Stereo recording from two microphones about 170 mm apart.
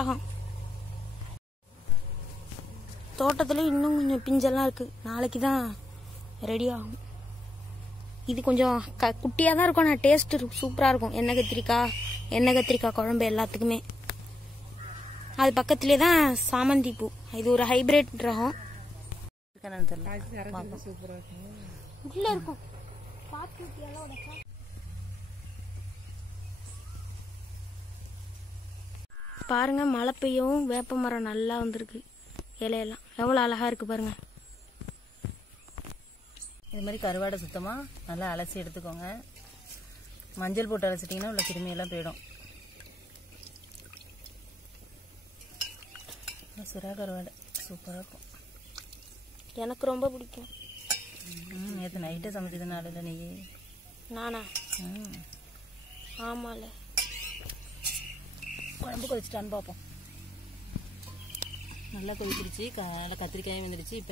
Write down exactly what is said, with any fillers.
தோட்டத்தில் இன்னும் கொஞ்சம் பிஞ்செல்லாம் இருக்குது, நாளைக்கு தான் ரெடி ஆகும். இது கொஞ்சம் க குட்டியாக தான் இருக்கும், ஆனால் டேஸ்ட்டு சூப்பராக இருக்கும். எண்ணெய் கத்திரிக்காய் எண்ணெய் கத்திரிக்காய் குழம்பு எல்லாத்துக்குமே. அது பக்கத்துலேயே தான் சாமந்தி பூ, இது ஒரு ஹைபிரிட் ரகம். உள்ளே இருக்கும் பாருங்க, மழை பெய்யவும் வேப்ப மரம் நல்லா வந்திருக்கு, இலையெல்லாம் எவ்வளோ அழகா இருக்கு பாருங்க. இது மாதிரி கருவாடை சுத்தமாக நல்லா அலசி எடுத்துக்கோங்க. மஞ்சள் போட்டு அலசிட்டிங்கன்னா உள்ள கிருமியெல்லாம் போயிடும். சுறா கருவாடை சூப்பராக இருக்கும், எனக்கு ரொம்ப பிடிக்கும். நேற்று நைட்டே சமைச்சதுனால இல்லை நீ நானா? ம் ஆமாம்ல. குழம்பு கொதிச்சிட்டான்னு பார்ப்போம். நல்லா கொதிச்சிருச்சு, நல்லா கத்திரிக்காயும் வந்துடுச்சு. இப்போ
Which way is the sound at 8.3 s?
5° right (ahead or behind).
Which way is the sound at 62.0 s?
40° left (ahead or behind).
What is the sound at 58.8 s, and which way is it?
Speech, 5° left (ahead or behind).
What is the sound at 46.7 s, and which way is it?
Speech, 15° left (ahead or behind).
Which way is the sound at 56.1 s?
Centre (ahead or behind).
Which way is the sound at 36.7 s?
20° left (ahead or behind).